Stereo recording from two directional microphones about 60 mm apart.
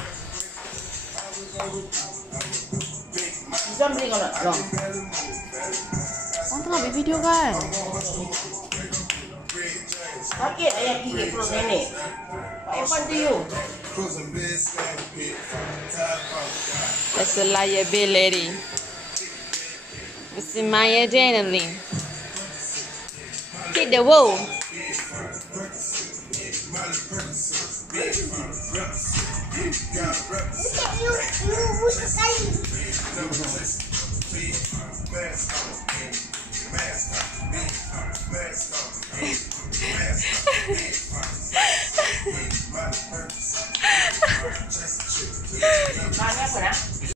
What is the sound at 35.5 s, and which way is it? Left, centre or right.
Music, right.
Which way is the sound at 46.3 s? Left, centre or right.
Right.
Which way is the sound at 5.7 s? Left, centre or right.
Right.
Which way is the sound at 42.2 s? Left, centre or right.
Right.